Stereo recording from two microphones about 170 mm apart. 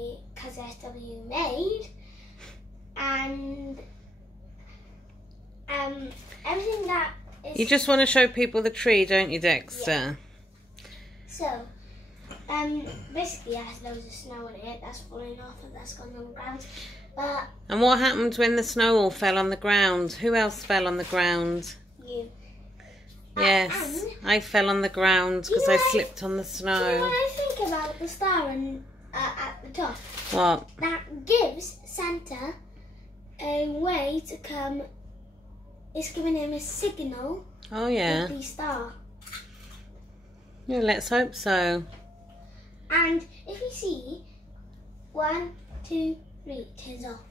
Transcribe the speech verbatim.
because S W made, and um, everything that is... You just want to show people the tree, don't you, Dexter? Yeah. So, um, basically it has loads of snow on it, that's falling off and that's gone on the ground. But and what happened when the snow all fell on the ground? Who else fell on the ground? You. Yes, uh, I fell on the ground because I slipped on the snow. Do you know what I think about the star and, uh, at the top? What? That gives Santa a way to come. It's giving him a signal. Oh yeah. With the star. Yeah, let's hope so. And if you see, one, two, three, it turns off.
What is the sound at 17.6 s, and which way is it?
A woman's voice, centre (ahead or behind).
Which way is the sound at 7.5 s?
5° left (ahead or behind).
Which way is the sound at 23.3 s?
Centre (ahead or behind).